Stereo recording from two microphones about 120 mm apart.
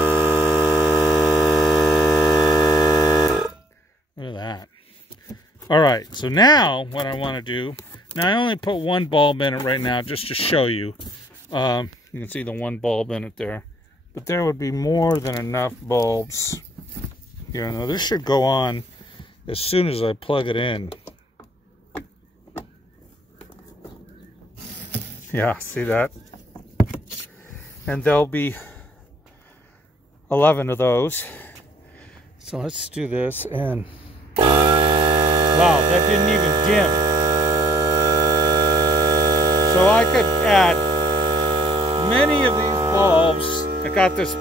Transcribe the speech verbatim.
Look at that. All right, so now what I want to do, now I only put one bulb in it right now just to show you. Um, you can see the one bulb in it there. But there would be more than enough bulbs. You know, this should go on as soon as I plug it in. Yeah, see that? And there'll be eleven of those. So let's do this, and wow, that didn't even dim. So I could add many of these bulbs. I got this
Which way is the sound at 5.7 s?
35° left (ahead or behind).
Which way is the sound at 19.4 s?
55° left (ahead or behind).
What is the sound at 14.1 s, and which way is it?
Speech, 25° left (ahead or behind).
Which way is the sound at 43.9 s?
5° left (ahead or behind).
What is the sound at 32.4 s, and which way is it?
Speech, 5° right (ahead or behind).